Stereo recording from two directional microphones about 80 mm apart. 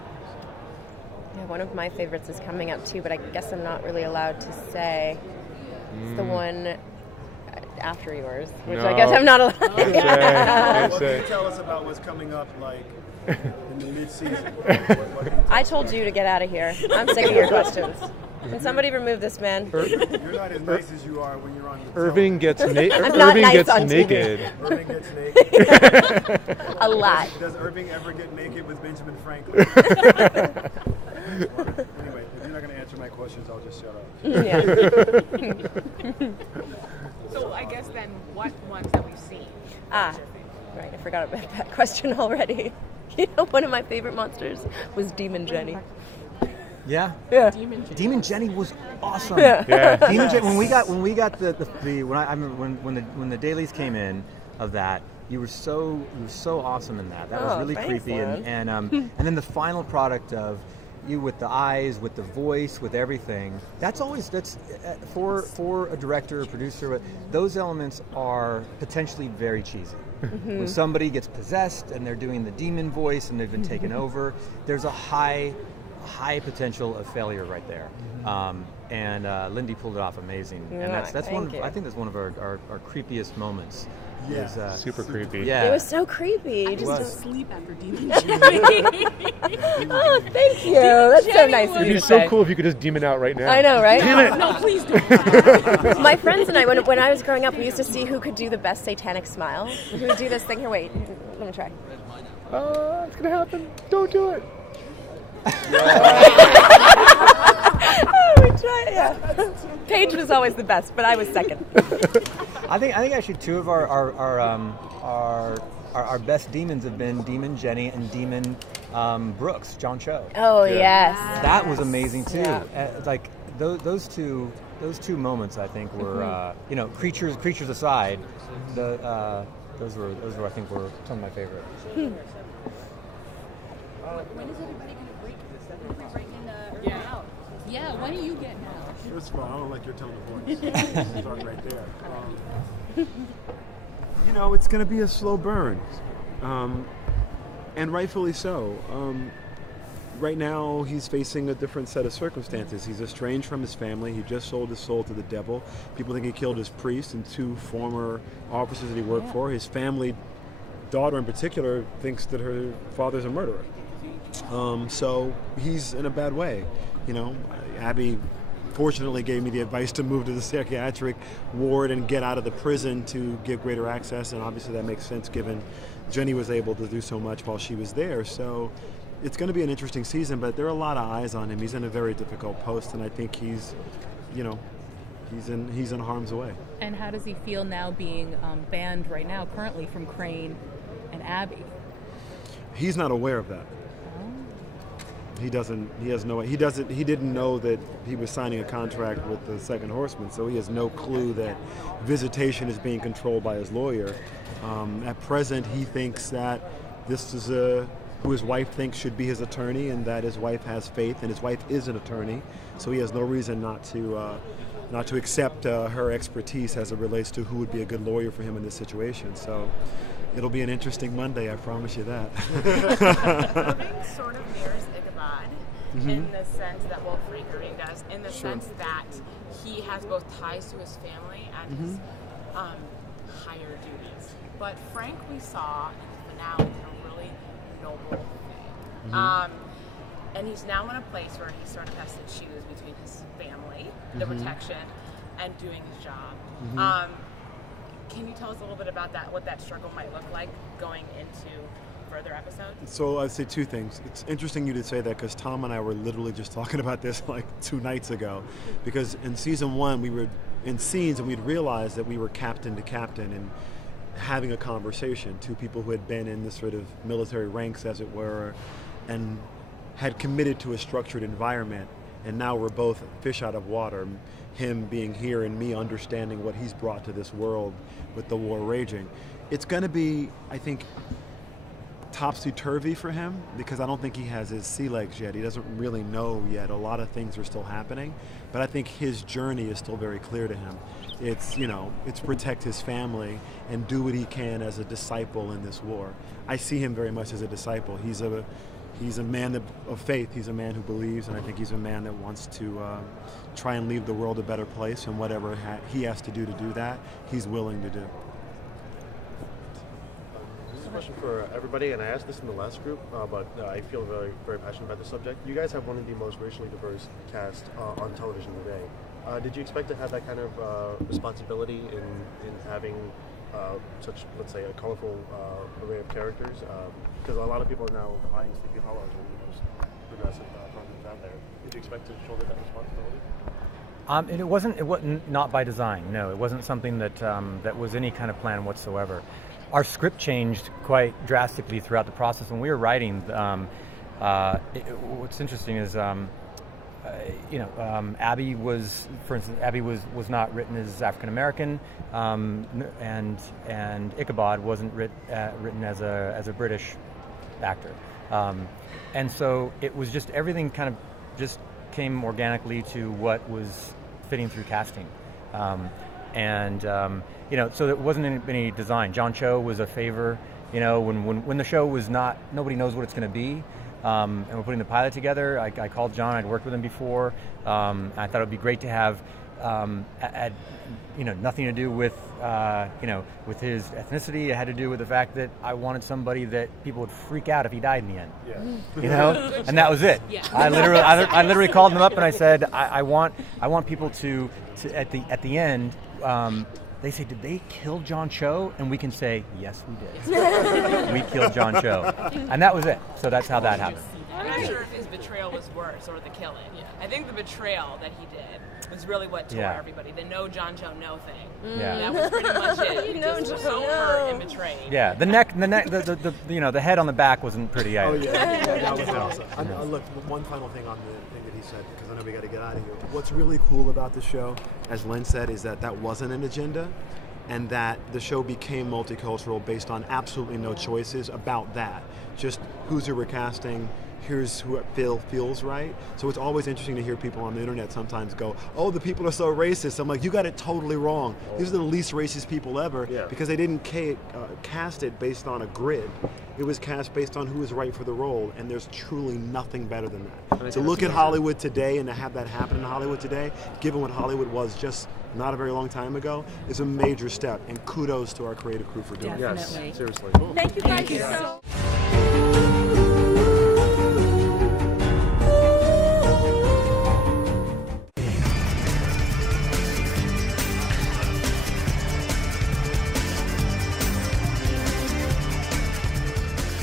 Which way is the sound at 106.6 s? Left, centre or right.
Left.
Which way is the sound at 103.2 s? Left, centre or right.
Centre.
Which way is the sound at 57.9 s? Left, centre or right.
Right.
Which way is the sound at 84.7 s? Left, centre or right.
Centre.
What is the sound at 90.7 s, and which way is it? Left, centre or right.
A woman's voice, left.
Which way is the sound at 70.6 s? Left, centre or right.
Right.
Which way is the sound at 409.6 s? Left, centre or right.
Right.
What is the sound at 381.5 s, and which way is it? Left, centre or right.
Speech, right.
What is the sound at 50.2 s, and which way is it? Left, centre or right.
Speech, right.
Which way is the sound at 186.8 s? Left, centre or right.
Right.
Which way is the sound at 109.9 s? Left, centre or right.
Left.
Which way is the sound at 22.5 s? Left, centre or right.
Left.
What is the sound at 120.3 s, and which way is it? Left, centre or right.
Speech, left.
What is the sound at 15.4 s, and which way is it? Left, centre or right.
Speech, left.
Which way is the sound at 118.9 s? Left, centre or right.
Right.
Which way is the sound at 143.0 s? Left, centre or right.
Left.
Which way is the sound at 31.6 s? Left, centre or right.
Left.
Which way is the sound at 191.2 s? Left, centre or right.
Right.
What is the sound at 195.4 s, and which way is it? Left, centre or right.
A man's voice, centre.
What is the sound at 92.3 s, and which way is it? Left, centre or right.
Speech, centre.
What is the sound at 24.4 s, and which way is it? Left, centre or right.
Speech, left.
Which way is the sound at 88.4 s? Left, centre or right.
Left.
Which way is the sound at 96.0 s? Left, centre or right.
Left.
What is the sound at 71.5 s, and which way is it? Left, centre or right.
Speech, right.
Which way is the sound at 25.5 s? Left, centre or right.
Centre.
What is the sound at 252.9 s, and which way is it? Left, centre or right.
Speech, centre.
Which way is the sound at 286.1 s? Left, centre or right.
Centre.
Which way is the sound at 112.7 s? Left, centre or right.
Right.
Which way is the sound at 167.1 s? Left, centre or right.
Centre.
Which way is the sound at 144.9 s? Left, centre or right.
Centre.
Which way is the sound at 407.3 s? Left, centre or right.
Right.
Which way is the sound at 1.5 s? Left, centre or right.
Left.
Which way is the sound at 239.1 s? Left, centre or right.
Left.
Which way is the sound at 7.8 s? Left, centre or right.
Left.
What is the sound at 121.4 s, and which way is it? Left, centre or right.
Speech, right.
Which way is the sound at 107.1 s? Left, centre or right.
Left.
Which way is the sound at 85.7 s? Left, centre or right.
Left.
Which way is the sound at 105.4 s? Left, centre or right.
Right.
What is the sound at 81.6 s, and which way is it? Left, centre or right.
Speech, right.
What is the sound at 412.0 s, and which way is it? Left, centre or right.
Speech, left.